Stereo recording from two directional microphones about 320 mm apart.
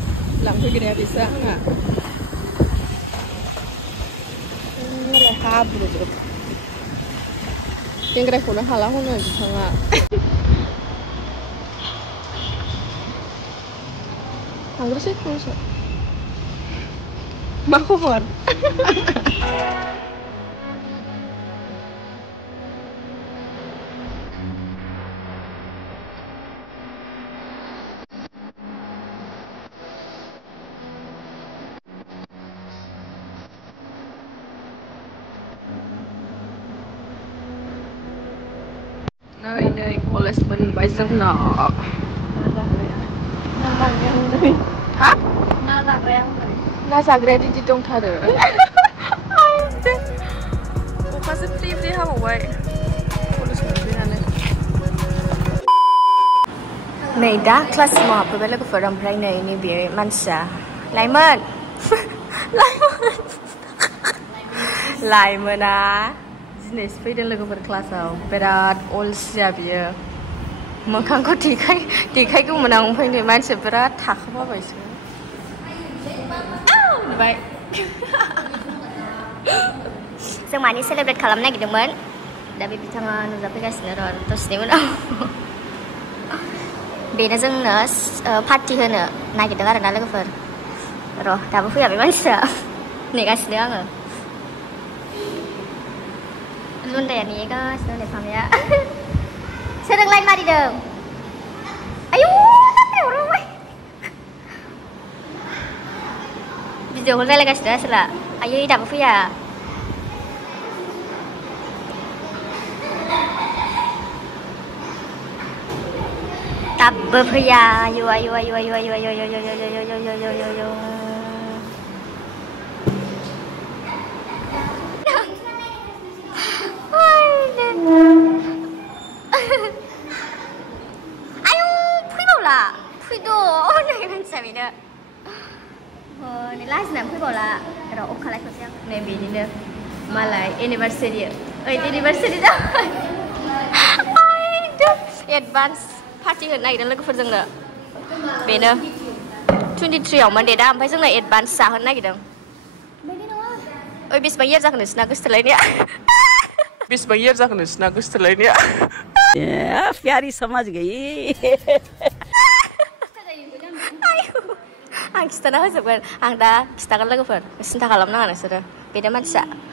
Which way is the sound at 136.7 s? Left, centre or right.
Centre.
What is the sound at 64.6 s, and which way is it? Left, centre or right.
A woman's voice, centre.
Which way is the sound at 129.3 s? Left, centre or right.
Centre.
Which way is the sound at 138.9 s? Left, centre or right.
Centre.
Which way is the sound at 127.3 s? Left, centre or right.
Centre.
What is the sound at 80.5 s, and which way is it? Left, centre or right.
Speech, centre.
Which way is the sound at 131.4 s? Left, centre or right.
Centre.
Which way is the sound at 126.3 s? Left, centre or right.
Centre.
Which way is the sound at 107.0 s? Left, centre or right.
Centre.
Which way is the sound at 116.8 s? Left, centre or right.
Centre.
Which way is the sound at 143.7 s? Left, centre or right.
Centre.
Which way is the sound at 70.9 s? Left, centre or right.
Centre.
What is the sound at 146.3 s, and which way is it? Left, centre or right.
A woman's voice, centre.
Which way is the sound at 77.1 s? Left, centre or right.
Right.